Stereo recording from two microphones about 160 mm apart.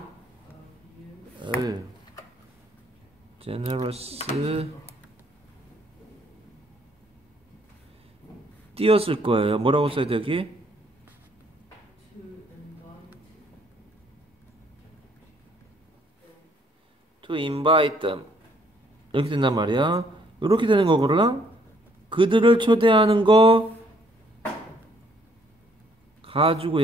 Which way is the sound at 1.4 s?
30° right (ahead or behind).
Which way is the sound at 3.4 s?
35° right (ahead or behind).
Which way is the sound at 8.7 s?
35° right (ahead or behind).